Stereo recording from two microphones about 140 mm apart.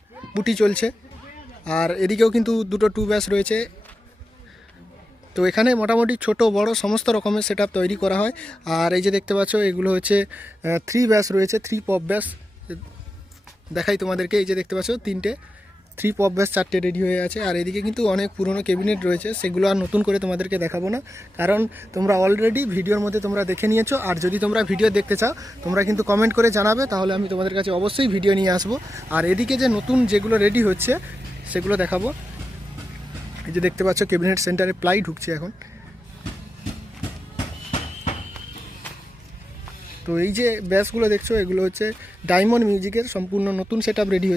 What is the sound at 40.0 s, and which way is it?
Speech, 15° right (ahead or behind).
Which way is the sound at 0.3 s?
Centre (ahead or behind).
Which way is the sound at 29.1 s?
10° right (ahead or behind).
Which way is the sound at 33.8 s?
20° right (ahead or behind).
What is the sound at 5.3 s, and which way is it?
Speech, 5° right (ahead or behind).